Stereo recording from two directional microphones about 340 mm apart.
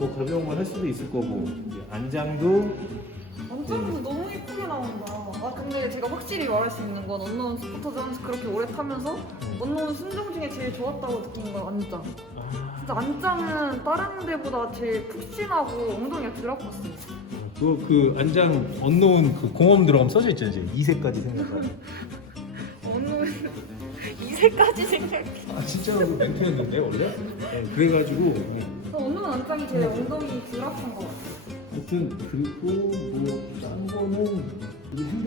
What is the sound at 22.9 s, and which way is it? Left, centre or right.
Music, right.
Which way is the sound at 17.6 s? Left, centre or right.
Left.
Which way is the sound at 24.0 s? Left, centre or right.
Right.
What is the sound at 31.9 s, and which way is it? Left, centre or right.
A man's voice, centre.